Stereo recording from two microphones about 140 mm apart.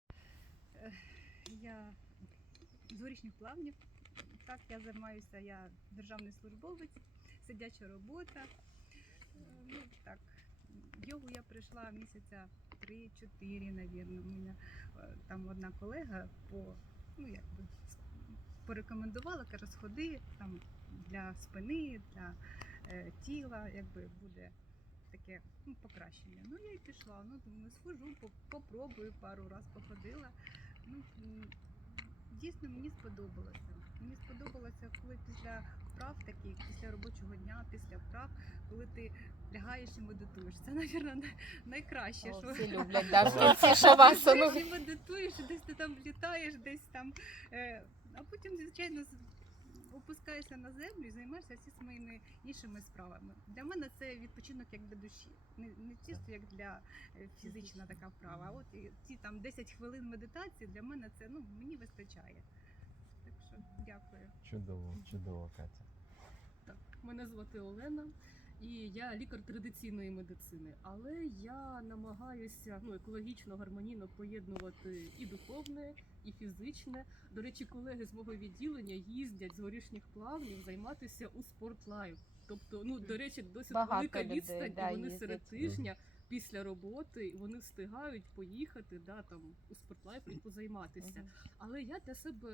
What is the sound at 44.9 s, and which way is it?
Speech, 10° right (ahead or behind).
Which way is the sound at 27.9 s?
10° right (ahead or behind).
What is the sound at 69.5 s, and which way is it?
A woman's voice, 10° right (ahead or behind).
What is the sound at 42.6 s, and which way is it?
Speech, 30° right (ahead or behind).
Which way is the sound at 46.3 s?
5° right (ahead or behind).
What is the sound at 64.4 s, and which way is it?
Speech, 20° right (ahead or behind).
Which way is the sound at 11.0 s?
5° right (ahead or behind).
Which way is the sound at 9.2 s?
40° right (ahead or behind).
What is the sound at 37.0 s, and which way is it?
Speech, 5° right (ahead or behind).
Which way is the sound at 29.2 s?
10° right (ahead or behind).